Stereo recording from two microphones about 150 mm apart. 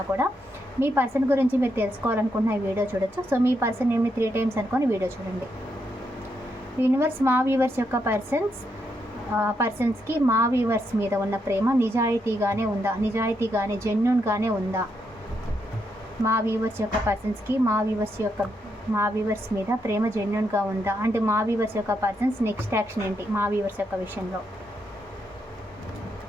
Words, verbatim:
కూడా మీ పర్సన్ గురించి మీరు తెలుసుకోవాలనుకున్న ఈ వీడియో చూడొచ్చు. సో మీ పర్సన్ నేమ్ని త్రీ టైమ్స్ అనుకొని వీడియో చూడండి. యూనివర్స్ మా వ్యూవర్స్ యొక్క పర్సన్స్ పర్సన్స్కి మా వ్యూవర్స్ మీద ఉన్న ప్రేమ నిజాయితీగానే ఉందా, నిజాయితీగానే జెన్యూన్గానే ఉందా? మా వ్యూవర్స్ యొక్క పర్సన్స్కి మా వ్యూవర్స్ యొక్క మా వ్యూవర్స్ మీద ప్రేమ జెన్యూన్గా ఉందా? అంటే మా వ్యూవర్స్ యొక్క పర్సన్స్ నెక్స్ట్ యాక్షన్ ఏంటి మా వ్యూవర్స్ యొక్క విషయంలో?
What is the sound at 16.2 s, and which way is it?
A woman's voice, 15° right (ahead or behind).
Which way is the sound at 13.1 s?
20° right (ahead or behind).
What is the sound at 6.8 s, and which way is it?
A woman's voice, 15° right (ahead or behind).